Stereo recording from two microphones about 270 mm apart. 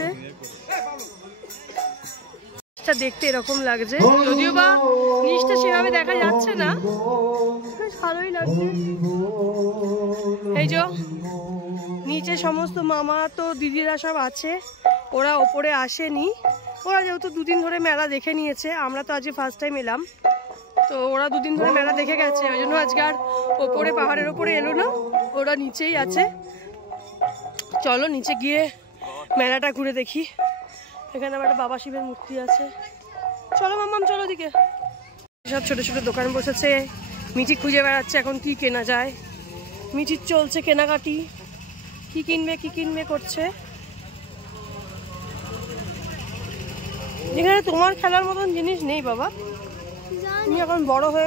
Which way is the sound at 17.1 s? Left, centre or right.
Centre.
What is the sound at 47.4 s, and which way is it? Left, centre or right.
Speech, centre.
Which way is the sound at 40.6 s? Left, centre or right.
Right.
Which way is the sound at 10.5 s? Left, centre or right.
Centre.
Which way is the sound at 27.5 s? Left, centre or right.
Centre.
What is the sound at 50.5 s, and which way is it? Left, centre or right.
Speech, centre.